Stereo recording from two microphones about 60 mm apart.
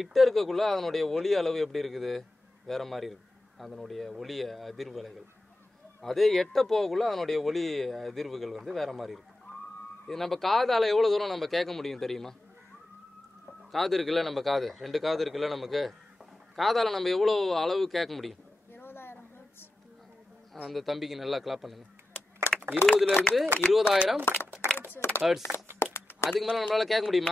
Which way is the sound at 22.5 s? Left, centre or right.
Left.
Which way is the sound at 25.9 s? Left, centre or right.
Left.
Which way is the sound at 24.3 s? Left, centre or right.
Left.